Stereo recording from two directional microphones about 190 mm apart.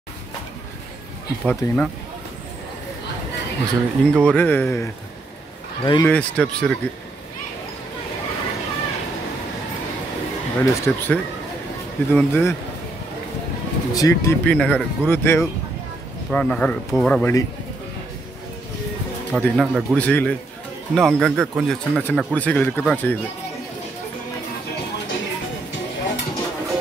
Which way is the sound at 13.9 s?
20° left (ahead or behind).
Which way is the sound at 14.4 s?
5° left (ahead or behind).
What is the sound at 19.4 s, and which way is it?
Speech, centre (ahead or behind).